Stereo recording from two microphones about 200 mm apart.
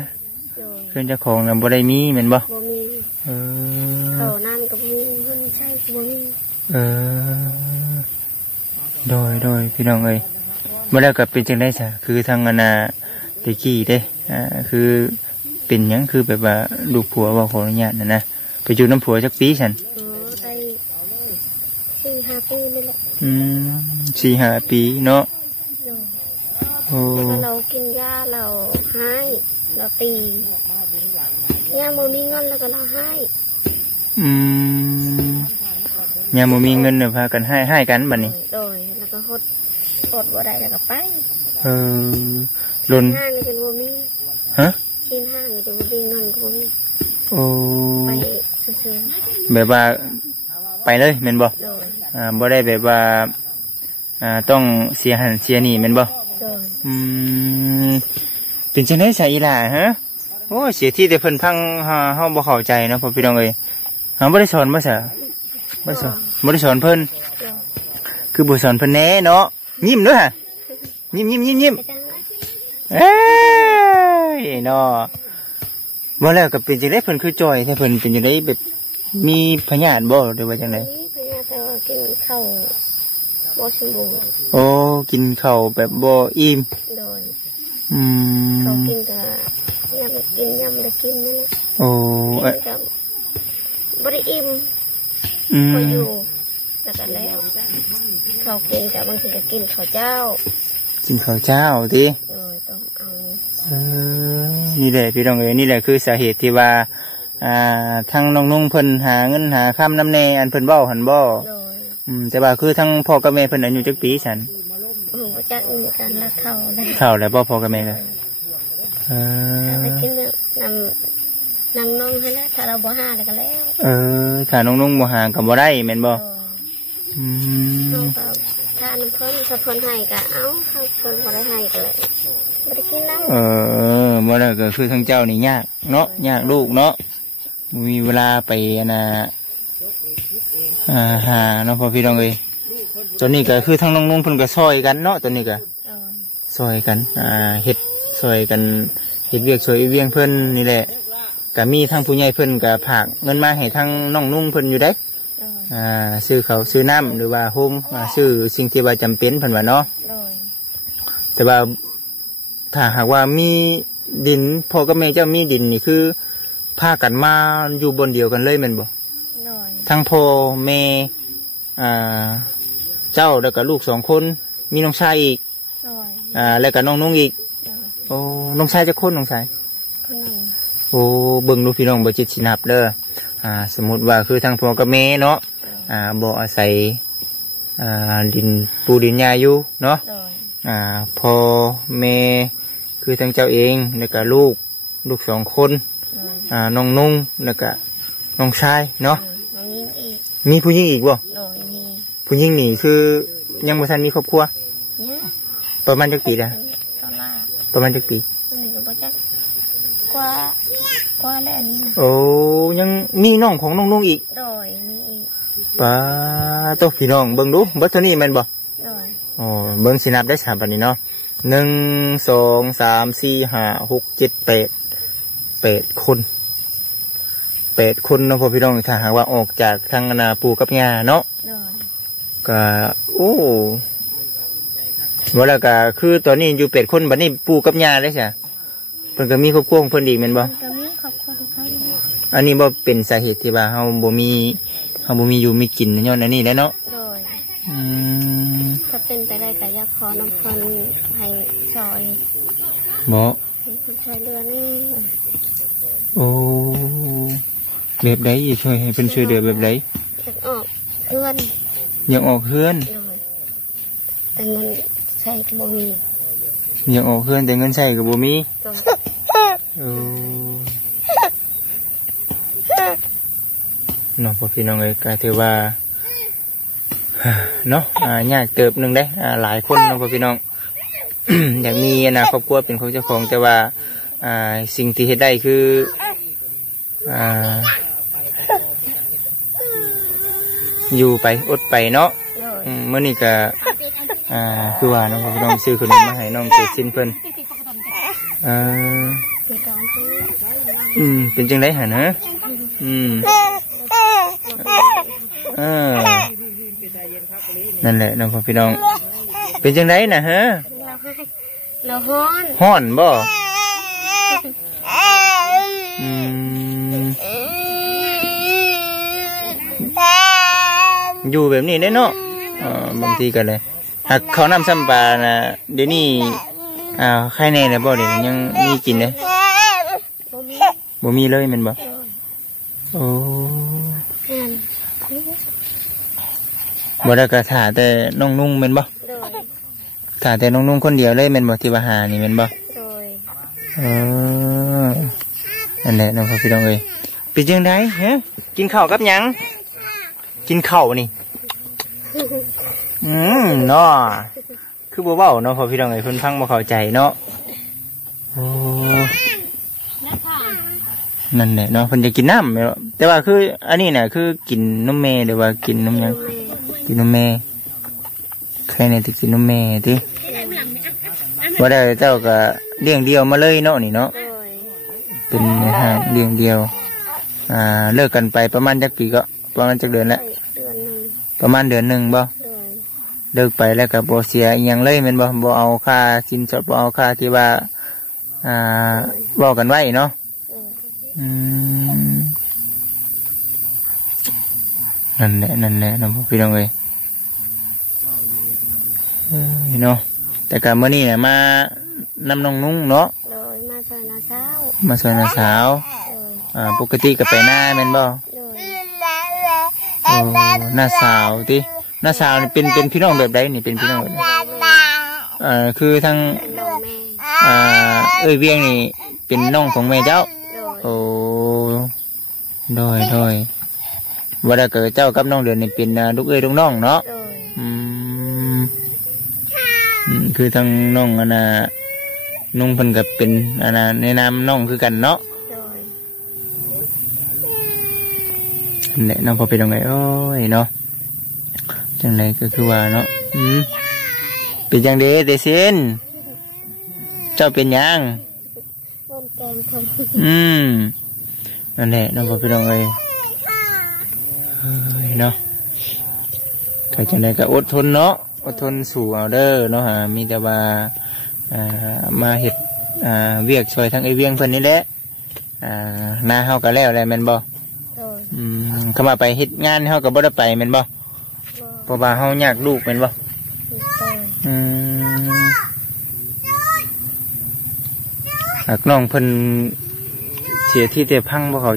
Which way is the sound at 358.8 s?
40° left (ahead or behind).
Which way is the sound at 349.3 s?
50° left (ahead or behind).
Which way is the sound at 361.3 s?
25° left (ahead or behind).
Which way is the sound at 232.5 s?
Centre (ahead or behind).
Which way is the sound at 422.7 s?
25° left (ahead or behind).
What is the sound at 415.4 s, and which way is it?
Speech, 20° left (ahead or behind).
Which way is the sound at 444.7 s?
20° left (ahead or behind).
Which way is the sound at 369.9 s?
35° left (ahead or behind).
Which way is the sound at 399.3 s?
Centre (ahead or behind).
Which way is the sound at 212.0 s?
15° left (ahead or behind).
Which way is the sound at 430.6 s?
35° left (ahead or behind).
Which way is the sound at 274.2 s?
10° left (ahead or behind).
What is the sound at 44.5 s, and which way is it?
Speech, 10° right (ahead or behind).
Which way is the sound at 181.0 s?
20° left (ahead or behind).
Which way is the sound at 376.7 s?
40° left (ahead or behind).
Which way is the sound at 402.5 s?
15° left (ahead or behind).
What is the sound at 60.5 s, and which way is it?
A man's voice, centre (ahead or behind).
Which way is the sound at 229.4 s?
10° left (ahead or behind).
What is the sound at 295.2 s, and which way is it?
Speech, centre (ahead or behind).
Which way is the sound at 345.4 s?
40° left (ahead or behind).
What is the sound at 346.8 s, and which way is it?
Speech, 40° left (ahead or behind).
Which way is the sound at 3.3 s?
Centre (ahead or behind).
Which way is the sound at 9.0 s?
10° right (ahead or behind).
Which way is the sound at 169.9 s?
20° left (ahead or behind).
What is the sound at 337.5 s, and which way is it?
Speech, 35° left (ahead or behind).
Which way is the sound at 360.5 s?
40° left (ahead or behind).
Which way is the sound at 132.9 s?
10° left (ahead or behind).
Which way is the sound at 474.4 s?
15° left (ahead or behind).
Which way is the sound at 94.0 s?
5° left (ahead or behind).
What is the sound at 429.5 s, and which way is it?
Cat, 40° left (ahead or behind).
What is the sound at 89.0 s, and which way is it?
Speech, 15° left (ahead or behind).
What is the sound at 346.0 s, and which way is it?
A man's voice, 15° left (ahead or behind).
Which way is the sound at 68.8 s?
15° right (ahead or behind).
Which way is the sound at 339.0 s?
10° left (ahead or behind).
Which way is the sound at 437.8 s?
45° left (ahead or behind).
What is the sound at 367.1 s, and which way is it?
Speech, 15° left (ahead or behind).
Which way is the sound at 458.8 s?
15° left (ahead or behind).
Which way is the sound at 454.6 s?
40° left (ahead or behind).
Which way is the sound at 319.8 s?
5° left (ahead or behind).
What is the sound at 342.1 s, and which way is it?
Speech, 35° left (ahead or behind).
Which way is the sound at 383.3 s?
10° left (ahead or behind).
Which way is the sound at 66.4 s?
Centre (ahead or behind).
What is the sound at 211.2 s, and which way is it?
Speech, centre (ahead or behind).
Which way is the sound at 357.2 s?
30° left (ahead or behind).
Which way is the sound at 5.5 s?
10° left (ahead or behind).